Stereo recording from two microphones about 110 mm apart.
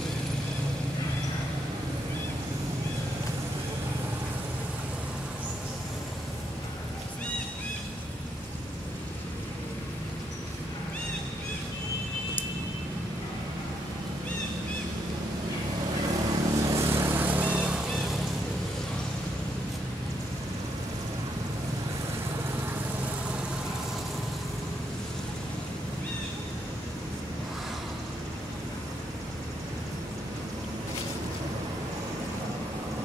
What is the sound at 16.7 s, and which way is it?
Vehicle, 25° right (ahead or behind).